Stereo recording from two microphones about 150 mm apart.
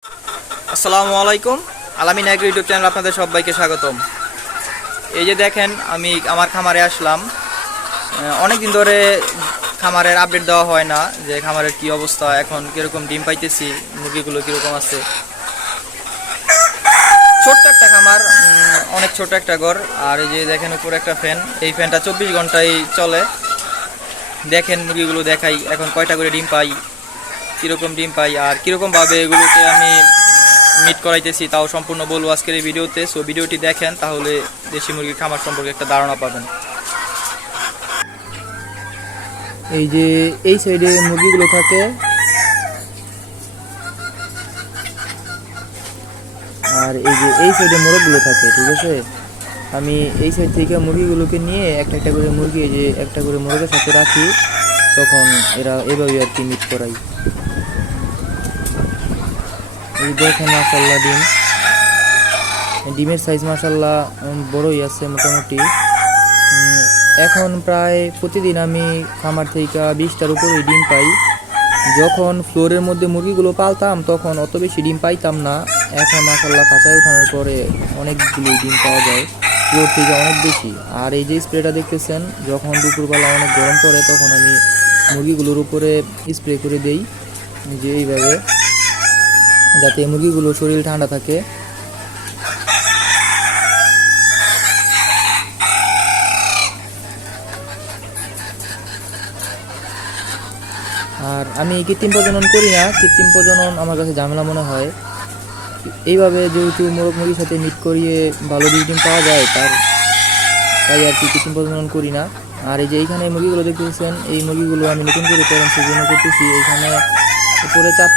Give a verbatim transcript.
আসসালামু আলাইকুম, আলামিন এগ্রো ইউটিউব চ্যানেল আপনাদের সবাইকে স্বাগতম। এই যে দেখেন, আমি আমার খামারে আসলাম। অনেক দিন ধরে খামারের আপডেট দেওয়া হয় না, যে খামারের কি অবস্থা, এখন কীরকম ডিম পাইতেছি, মুরগিগুলো কীরকম আছে। ছোট্ট একটা খামার, অনেক ছোট একটা ঘর। আর এই যে দেখেন উপরে একটা ফ্যান, এই ফ্যানটা চব্বিশ ঘন্টায় চলে। দেখেন মুরগিগুলো দেখাই, এখন কয়টা করে ডিম পাই, কীরকম ডিম পাই, আর কীরকমভাবে এগুলোকে আমি মিট করাইতেছি তাও সম্পূর্ণ বলবো আজকের এই ভিডিওতে। সো ভিডিওটি দেখেন, তাহলে দেশি মুরগির খামার সম্পর্কে একটা ধারণা পাবেন। এই যে এই সাইডে মুরগিগুলো থাকে, আর এই যে এই সাইডে মোরগগুলো থাকে, ঠিক আছে। আমি এই সাইড থেকে মুরগিগুলোকে নিয়ে একটা একটা করে মুরগি, এই যে একটা করে মোরগের সাথে রাখি, তখন এরা এভাবে আর কি মিট করাই। এই দেখেন মাশাআল্লাহ ডিম, ডিমের সাইজ মাশাআল্লাহ বড়ই আছে মোটামুটি। এখন প্রায় প্রতিদিন আমি খামার থেকে বিশটার উপরে ডিম পাই। যখন ফ্লোরের মধ্যে মুরগিগুলো পালতাম তখন অত বেশি ডিম পাইতাম না। এখন মাশাআল্লাহ খাঁচায় ওঠানোর পরে অনেকগুলো ডিম পাওয়া যায়, ফ্লোর থেকে অনেক বেশি। আর এই যে স্প্রেটা দেখতেছেন, যখন দুপুরবেলা অনেক গরম পড়ে তখন আমি মুরগিগুলোর উপরে স্প্রে করে দেই, যে এইভাবে, যাতে মুরগিগুলোর শরীর ঠান্ডা থাকে। আর আমি কৃত্রিম প্রজনন করি না, কৃত্রিম প্রজনন আমার কাছে ঝামেলা মনে হয়। এইভাবে যেহেতু মোরগ মুরগির সাথে মিট করিয়ে ভালো ডিম পাওয়া যায়, তার তাই আর কি কৃত্রিম প্রজনন করি না। আর এই যে এইখানে মুরগিগুলো দেখতেছেন, এই মুরগিগুলো আমি নতুন করে প্যারেন্টসের জন্য করতেছি। এইখানে উপরে চার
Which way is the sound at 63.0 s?
20° right (ahead or behind).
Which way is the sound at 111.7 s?
20° right (ahead or behind).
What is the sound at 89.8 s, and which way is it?
Speech, 25° right (ahead or behind).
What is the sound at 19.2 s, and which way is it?
Speech, 5° left (ahead or behind).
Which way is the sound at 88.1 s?
90° right.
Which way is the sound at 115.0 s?
85° right.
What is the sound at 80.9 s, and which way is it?
Speech, 20° right (ahead or behind).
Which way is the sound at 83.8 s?
25° right (ahead or behind).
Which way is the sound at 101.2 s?
25° right (ahead or behind).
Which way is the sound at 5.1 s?
5° left (ahead or behind).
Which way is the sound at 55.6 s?
20° right (ahead or behind).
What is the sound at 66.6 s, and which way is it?
Speech, 15° right (ahead or behind).